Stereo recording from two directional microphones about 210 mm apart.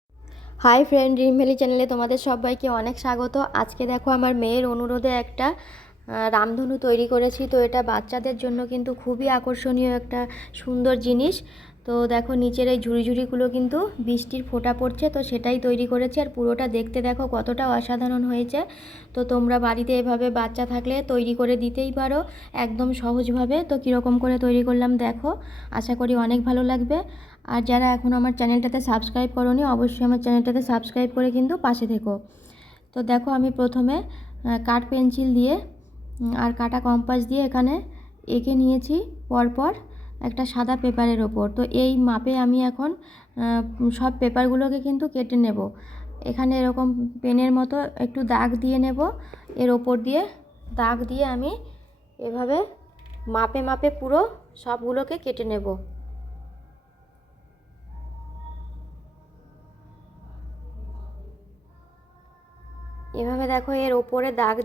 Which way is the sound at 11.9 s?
Centre (ahead or behind).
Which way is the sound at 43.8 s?
5° left (ahead or behind).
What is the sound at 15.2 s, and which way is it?
A woman's voice, 30° left (ahead or behind).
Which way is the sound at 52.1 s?
25° left (ahead or behind).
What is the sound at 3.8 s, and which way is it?
A woman's voice, 30° left (ahead or behind).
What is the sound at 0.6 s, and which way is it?
A woman's voice, 30° left (ahead or behind).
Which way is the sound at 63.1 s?
10° left (ahead or behind).